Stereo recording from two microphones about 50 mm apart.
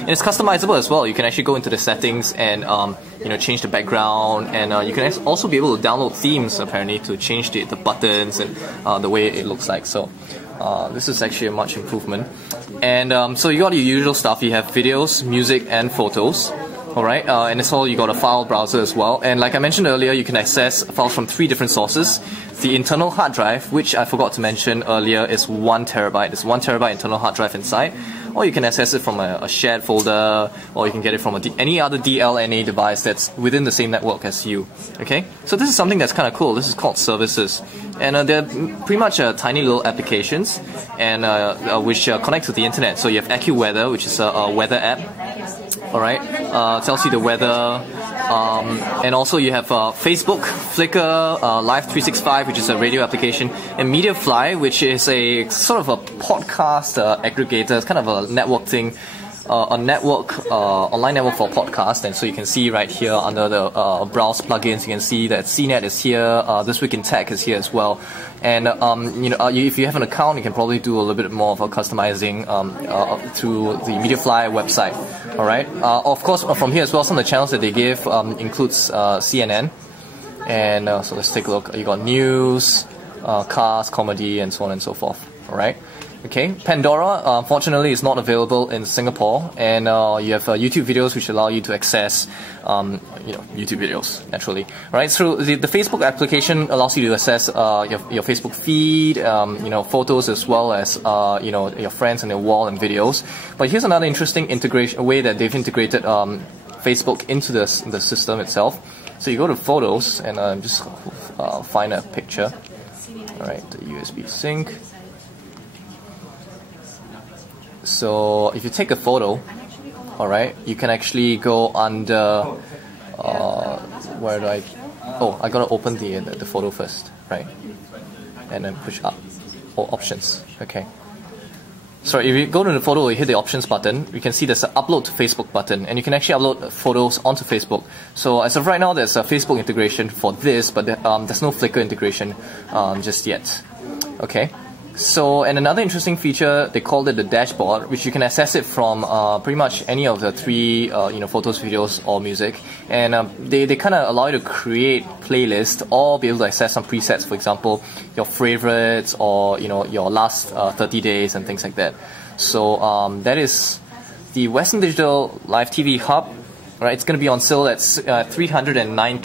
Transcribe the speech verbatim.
And it's customizable as well. You can actually go into the settings and um, you know, change the background, and uh, you can also be able to download themes apparently to change the, the buttons and uh, the way it looks like. So uh, this is actually a much improvement. And um, so you got your usual stuff. You have videos, music, and photos. Alright, uh, and it's all, you got a file browser as well. And like I mentioned earlier, you can access files from three different sources. The internal hard drive, which I forgot to mention earlier, is one terabyte. There's one terabyte internal hard drive inside. Or you can access it from a, a shared folder, or you can get it from a D any other D L N A device that's within the same network as you. Okay, so this is something that's kind of cool. This is called services, and uh, they're pretty much uh, tiny little applications, and uh, uh, which uh, connect to the internet. So you have AccuWeather, which is a, a weather app. Alright, uh, tells you the weather, um, and also you have uh, Facebook, Flickr, uh, Live three sixty-five, which is a radio application, and MediaFly, which is a sort of a podcast uh, aggregator. It's kind of a network thing, uh, a network, uh, online network for podcast. And so you can see right here under the uh, browse plugins, you can see that C net is here, uh, This Week in Tech is here as well. And um, you know, uh, you, if you have an account, you can probably do a little bit more of a customizing um, uh, through the MediaFly website. All right. Uh, of course, from here as well, some of the channels that they give um, includes uh, C N N. And uh, so let's take a look. You got news, uh, cars, comedy, and so on and so forth. All right. Okay. Pandora, uh, unfortunately, is not available in Singapore, and uh, you have uh, YouTube videos which allow you to access, um, you know, YouTube videos naturally. Right. So the, the Facebook application allows you to access uh, your, your Facebook feed, um, you know, photos as well as uh, you know, your friends and their wall and videos. But here's another interesting integration way that they've integrated um, Facebook into the the system itself. So you go to Photos and uh, just uh, find a picture. All right, the U S B sync. So if you take a photo, alright, you can actually go under, uh, where do I, oh, I gotta open the, the, the photo first, right, and then push up, or options, okay. So if you go to the photo, you hit the options button, you can see there's an upload to Facebook button, and you can actually upload photos onto Facebook. So as of right now, there's a Facebook integration for this, but um, there's no Flickr integration um, just yet, okay. So, and another interesting feature, they called it the dashboard, which you can access it from uh, pretty much any of the three, uh, you know, photos, videos, or music. And um, they, they kind of allow you to create playlists or be able to access some presets, for example, your favorites or, you know, your last uh, thirty days and things like that. So, um, that is the Western Digital Live T V Hub. Right, it's going to be on sale at uh, three hundred ninety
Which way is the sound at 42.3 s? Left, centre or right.
Right.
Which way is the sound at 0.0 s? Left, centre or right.
Right.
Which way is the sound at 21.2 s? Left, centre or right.
Right.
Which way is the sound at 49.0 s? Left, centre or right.
Right.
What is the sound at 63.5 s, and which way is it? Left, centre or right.
Speech, right.